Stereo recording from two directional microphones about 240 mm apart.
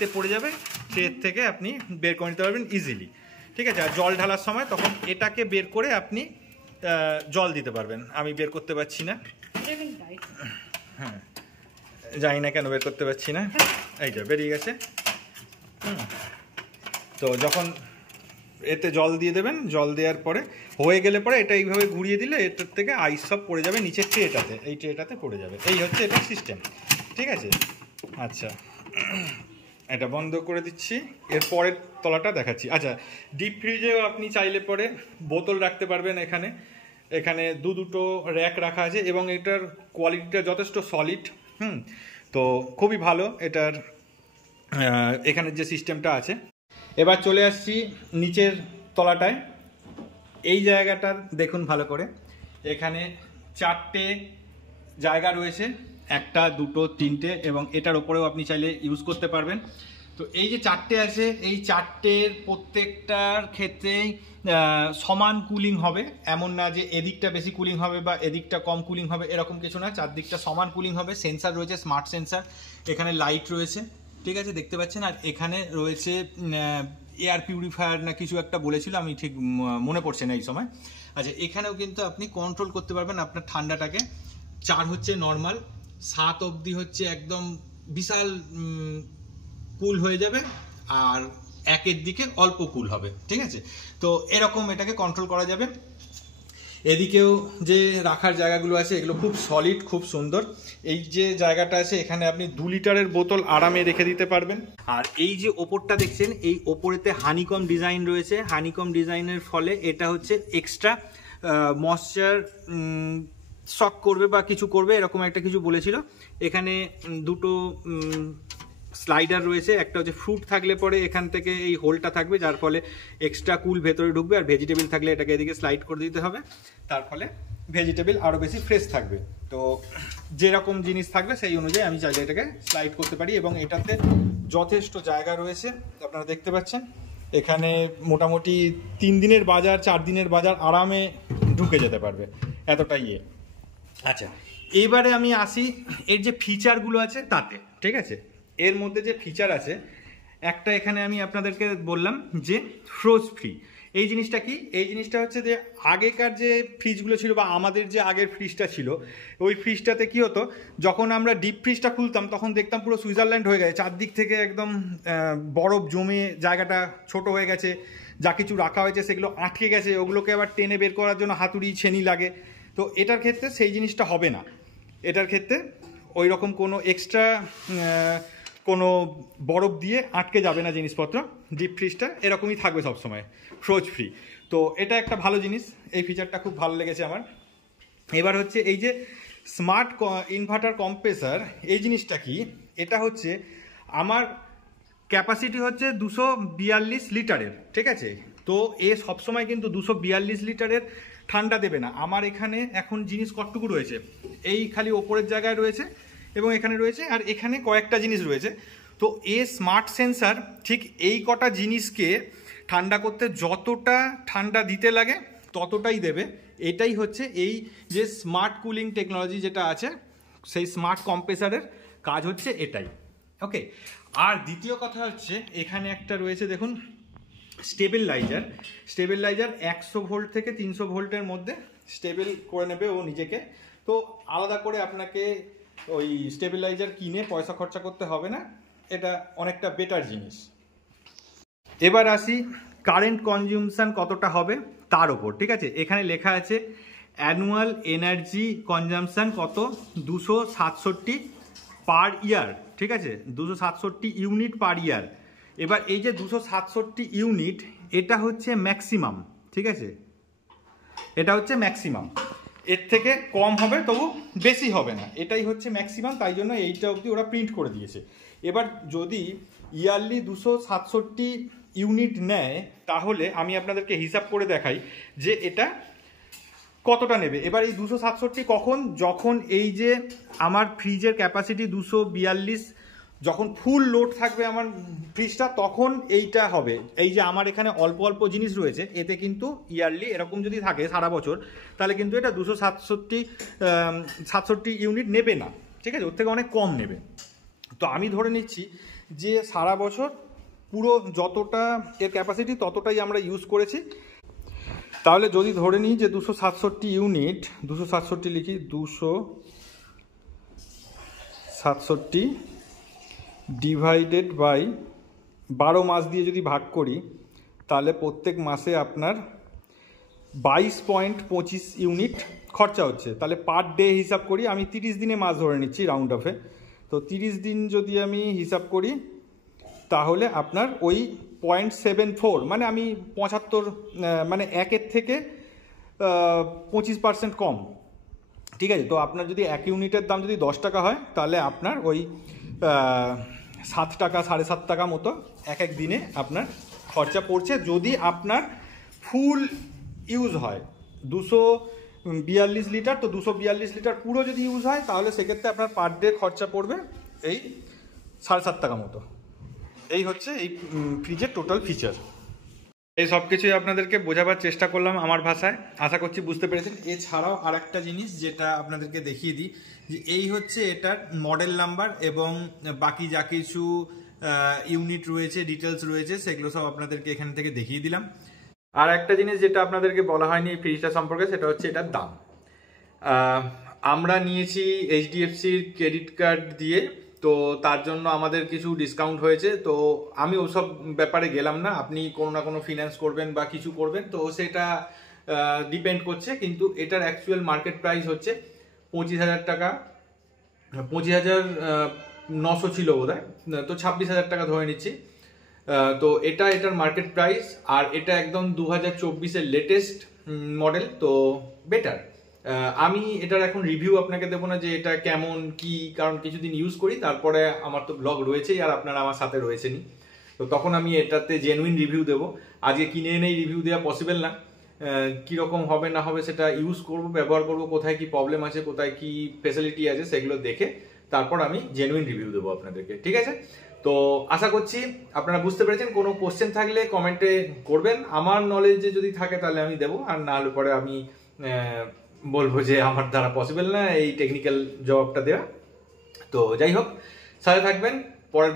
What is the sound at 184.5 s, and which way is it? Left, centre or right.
A man's voice, centre.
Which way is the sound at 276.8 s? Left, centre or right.
Centre.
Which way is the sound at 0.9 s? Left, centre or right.
Centre.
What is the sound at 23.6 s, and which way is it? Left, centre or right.
Speech, centre.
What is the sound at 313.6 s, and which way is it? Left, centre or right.
Speech, centre.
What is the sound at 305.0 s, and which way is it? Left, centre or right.
A man's voice, centre.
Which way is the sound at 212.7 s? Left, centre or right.
Centre.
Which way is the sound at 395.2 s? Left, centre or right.
Centre.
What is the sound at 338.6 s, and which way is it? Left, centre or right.
Speech, centre.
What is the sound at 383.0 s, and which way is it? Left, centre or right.
Mantra, centre.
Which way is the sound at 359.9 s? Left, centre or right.
Centre.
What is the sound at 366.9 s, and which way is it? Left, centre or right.
A man's voice, left.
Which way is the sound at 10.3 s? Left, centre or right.
Centre.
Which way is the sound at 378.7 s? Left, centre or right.
Centre.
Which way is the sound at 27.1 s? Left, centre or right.
Centre.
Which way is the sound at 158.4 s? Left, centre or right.
Centre.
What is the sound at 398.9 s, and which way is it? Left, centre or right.
Mantra, centre.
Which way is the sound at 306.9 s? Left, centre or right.
Centre.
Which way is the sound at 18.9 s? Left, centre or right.
Centre.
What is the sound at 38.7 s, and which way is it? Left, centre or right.
A man's voice, centre.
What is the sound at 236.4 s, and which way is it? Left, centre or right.
A man's voice, centre.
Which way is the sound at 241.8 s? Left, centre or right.
Centre.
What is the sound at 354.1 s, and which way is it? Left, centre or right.
A man's voice, centre.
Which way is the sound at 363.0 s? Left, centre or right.
Centre.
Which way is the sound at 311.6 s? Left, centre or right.
Centre.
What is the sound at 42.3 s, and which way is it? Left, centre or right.
Speech, centre.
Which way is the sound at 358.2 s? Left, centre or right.
Centre.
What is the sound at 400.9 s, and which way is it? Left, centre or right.
Mantra, centre.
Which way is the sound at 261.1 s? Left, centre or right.
Centre.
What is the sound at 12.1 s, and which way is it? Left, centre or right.
Speech, centre.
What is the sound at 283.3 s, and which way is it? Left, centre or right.
A man's voice, centre.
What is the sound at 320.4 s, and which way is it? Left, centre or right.
Speech, centre.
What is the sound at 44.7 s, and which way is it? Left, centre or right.
Speech, centre.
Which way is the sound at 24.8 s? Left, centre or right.
Centre.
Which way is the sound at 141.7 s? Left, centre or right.
Centre.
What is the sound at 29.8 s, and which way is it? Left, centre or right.
Speech, centre.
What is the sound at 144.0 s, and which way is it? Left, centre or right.
A man's voice, left.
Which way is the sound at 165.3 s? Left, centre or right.
Centre.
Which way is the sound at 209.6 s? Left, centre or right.
Centre.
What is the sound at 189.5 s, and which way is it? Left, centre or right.
Speech, centre.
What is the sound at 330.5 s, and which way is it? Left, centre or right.
Speech, centre.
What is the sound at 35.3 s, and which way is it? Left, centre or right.
A man's voice, right.